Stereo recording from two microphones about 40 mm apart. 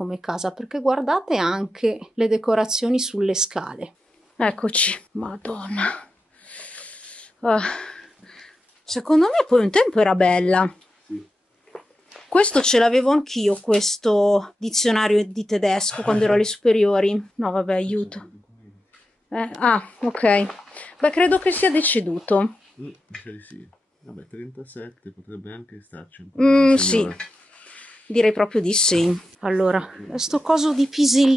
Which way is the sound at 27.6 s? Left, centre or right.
Left.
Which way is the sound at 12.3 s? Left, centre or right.
Left.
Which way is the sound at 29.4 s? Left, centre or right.
Centre.